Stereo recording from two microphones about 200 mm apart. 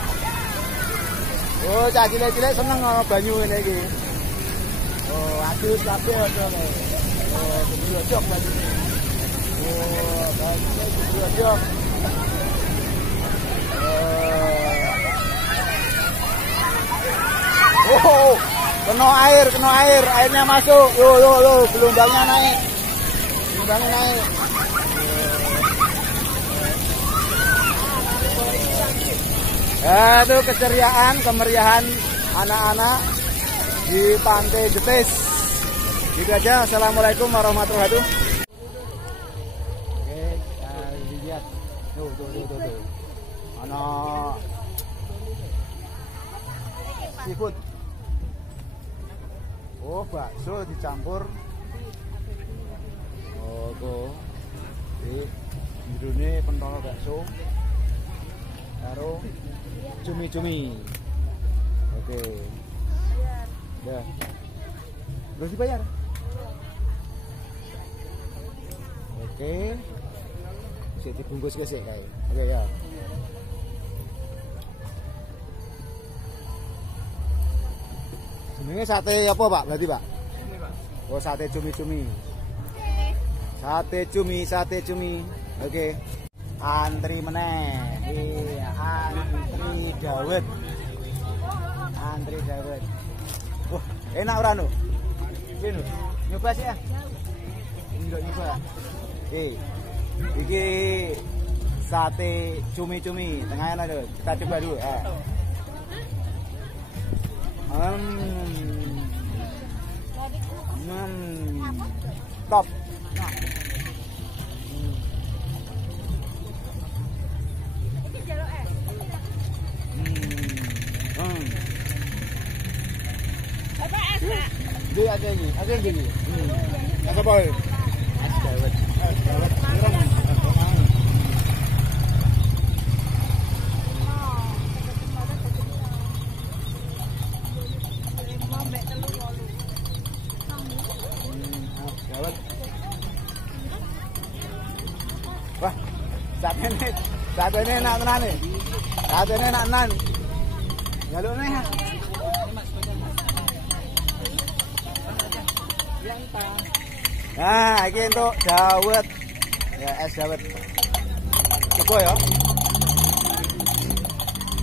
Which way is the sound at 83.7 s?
15° left (ahead or behind).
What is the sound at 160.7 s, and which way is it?
Clink, centre (ahead or behind).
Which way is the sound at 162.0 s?
25° left (ahead or behind).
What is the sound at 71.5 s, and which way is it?
Speech, 25° left (ahead or behind).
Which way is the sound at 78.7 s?
20° left (ahead or behind).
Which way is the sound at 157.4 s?
10° left (ahead or behind).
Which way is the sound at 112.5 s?
15° left (ahead or behind).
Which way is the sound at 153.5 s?
10° right (ahead or behind).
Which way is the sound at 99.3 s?
20° left (ahead or behind).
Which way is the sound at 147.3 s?
10° left (ahead or behind).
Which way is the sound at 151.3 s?
15° left (ahead or behind).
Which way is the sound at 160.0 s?
10° left (ahead or behind).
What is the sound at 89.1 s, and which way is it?
Vehicle, 15° right (ahead or behind).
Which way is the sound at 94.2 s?
15° left (ahead or behind).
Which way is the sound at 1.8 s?
20° left (ahead or behind).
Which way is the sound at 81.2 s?
15° left (ahead or behind).